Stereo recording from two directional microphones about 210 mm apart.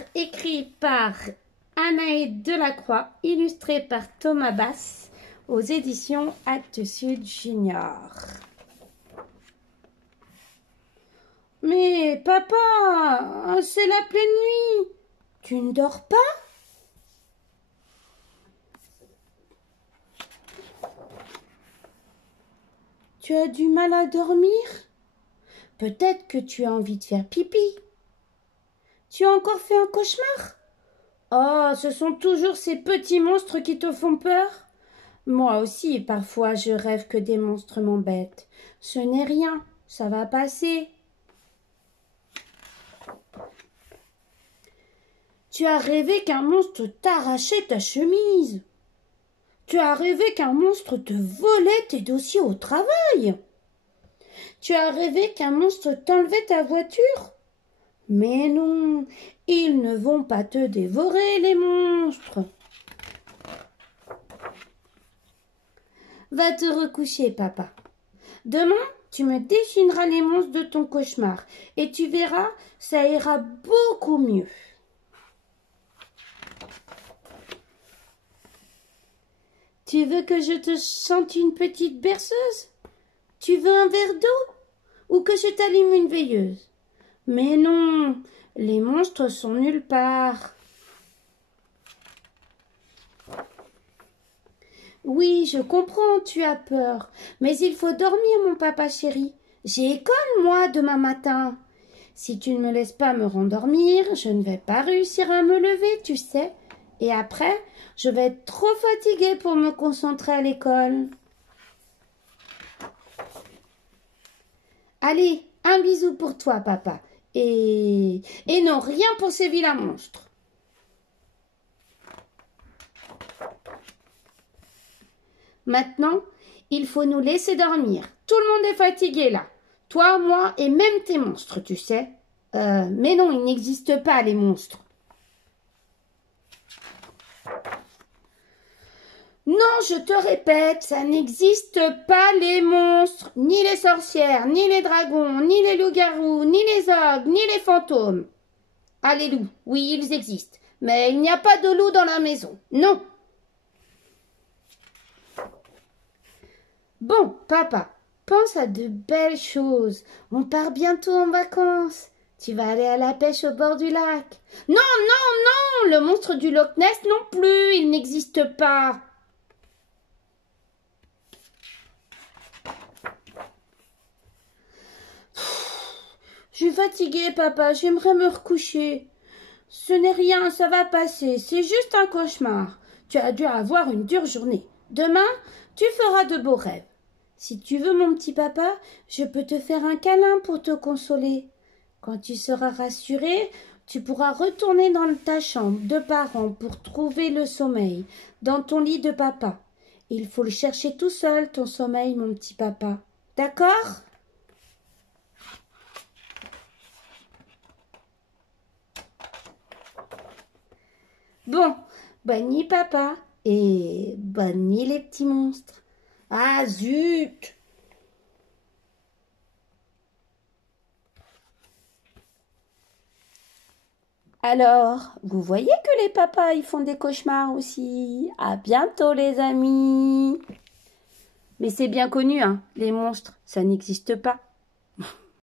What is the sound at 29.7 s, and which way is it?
Speech, 30° left (ahead or behind).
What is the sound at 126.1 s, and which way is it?
A woman's voice, 30° left (ahead or behind).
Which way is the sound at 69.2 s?
20° left (ahead or behind).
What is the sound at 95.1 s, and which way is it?
A child's voice, 30° left (ahead or behind).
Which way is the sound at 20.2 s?
25° left (ahead or behind).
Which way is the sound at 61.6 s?
30° left (ahead or behind).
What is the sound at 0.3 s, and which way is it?
A woman's voice, 25° left (ahead or behind).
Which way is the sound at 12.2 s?
25° left (ahead or behind).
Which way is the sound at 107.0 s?
30° left (ahead or behind).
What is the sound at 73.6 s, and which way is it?
A child's voice, 30° left (ahead or behind).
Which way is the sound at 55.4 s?
30° left (ahead or behind).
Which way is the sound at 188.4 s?
30° left (ahead or behind).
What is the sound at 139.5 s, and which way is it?
A woman's voice, 30° left (ahead or behind).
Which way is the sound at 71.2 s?
30° left (ahead or behind).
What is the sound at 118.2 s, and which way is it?
A woman's voice, 30° left (ahead or behind).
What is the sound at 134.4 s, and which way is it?
A woman's voice, 30° left (ahead or behind).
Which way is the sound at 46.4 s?
30° left (ahead or behind).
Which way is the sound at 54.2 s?
30° left (ahead or behind).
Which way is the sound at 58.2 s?
30° left (ahead or behind).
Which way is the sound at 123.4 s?
5° left (ahead or behind).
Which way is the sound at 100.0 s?
35° left (ahead or behind).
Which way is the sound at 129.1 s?
30° left (ahead or behind).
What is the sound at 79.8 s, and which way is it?
Speech, 30° left (ahead or behind).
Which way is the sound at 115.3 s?
30° left (ahead or behind).